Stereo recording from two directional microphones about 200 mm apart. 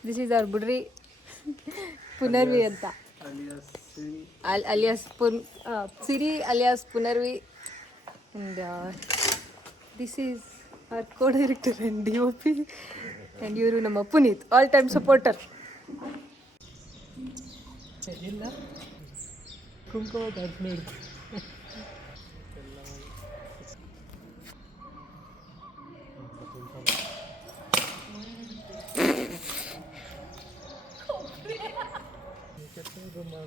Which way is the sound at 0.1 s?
10° right (ahead or behind).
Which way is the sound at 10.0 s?
15° right (ahead or behind).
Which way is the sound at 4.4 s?
10° right (ahead or behind).